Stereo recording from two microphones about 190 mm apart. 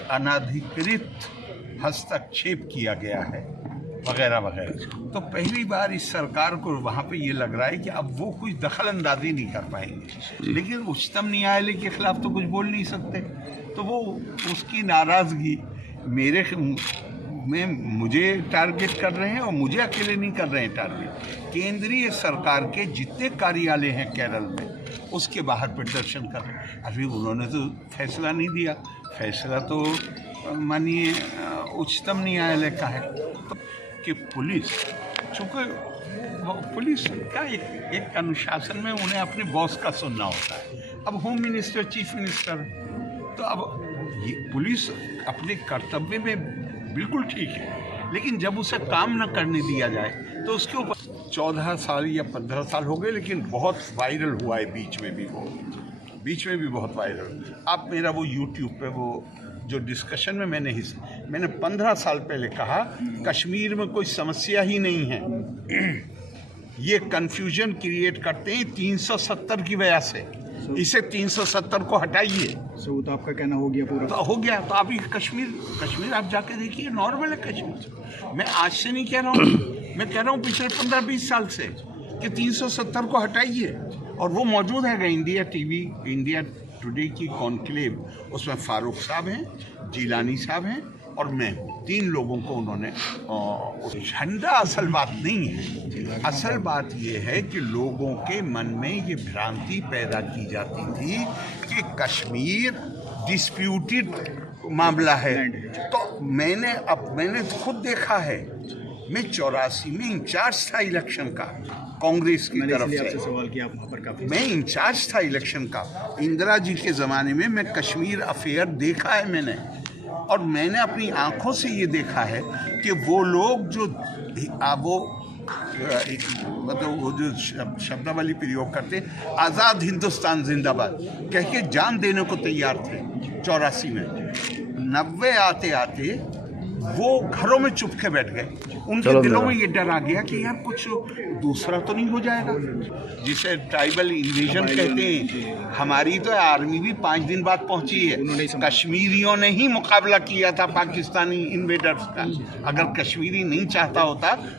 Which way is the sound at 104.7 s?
5° left (ahead or behind).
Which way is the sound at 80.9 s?
10° left (ahead or behind).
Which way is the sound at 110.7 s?
5° left (ahead or behind).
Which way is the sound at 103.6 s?
60° right (ahead or behind).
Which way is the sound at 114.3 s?
5° left (ahead or behind).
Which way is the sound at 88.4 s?
10° left (ahead or behind).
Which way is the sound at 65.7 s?
55° left (ahead or behind).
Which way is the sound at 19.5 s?
10° left (ahead or behind).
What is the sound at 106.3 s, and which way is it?
A man's voice, 5° left (ahead or behind).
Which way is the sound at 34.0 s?
5° left (ahead or behind).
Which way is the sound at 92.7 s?
5° left (ahead or behind).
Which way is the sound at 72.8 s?
50° left (ahead or behind).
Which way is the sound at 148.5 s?
15° left (ahead or behind).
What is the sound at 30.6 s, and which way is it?
Speech, 10° left (ahead or behind).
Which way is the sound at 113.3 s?
70° left (ahead or behind).